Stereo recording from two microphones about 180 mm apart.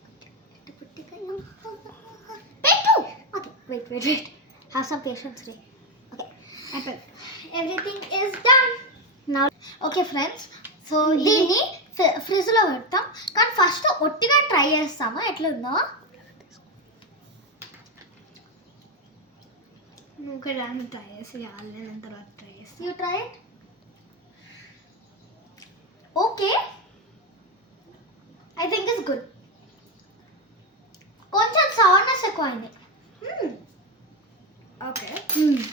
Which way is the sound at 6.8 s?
25° left (ahead or behind).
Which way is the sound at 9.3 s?
20° left (ahead or behind).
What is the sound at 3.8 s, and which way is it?
A woman's voice, 15° left (ahead or behind).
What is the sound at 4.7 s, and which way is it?
A woman's voice, 20° right (ahead or behind).